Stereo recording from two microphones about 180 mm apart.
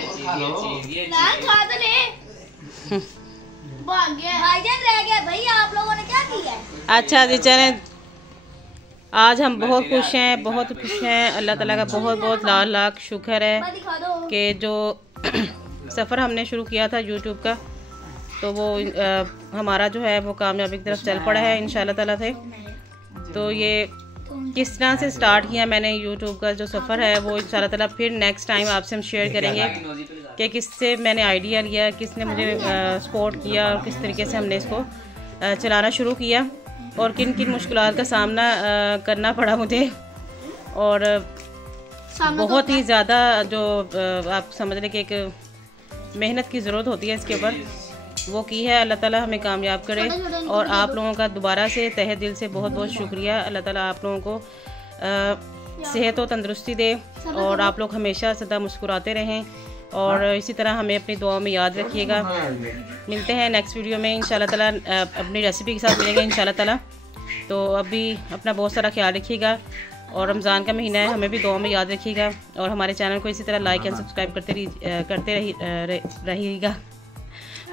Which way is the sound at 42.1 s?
20° right (ahead or behind).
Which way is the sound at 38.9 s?
5° right (ahead or behind).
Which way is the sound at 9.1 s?
5° right (ahead or behind).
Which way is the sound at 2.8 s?
Centre (ahead or behind).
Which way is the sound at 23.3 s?
5° right (ahead or behind).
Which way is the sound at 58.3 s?
5° right (ahead or behind).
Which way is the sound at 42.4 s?
5° right (ahead or behind).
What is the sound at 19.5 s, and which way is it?
A woman's voice, 5° right (ahead or behind).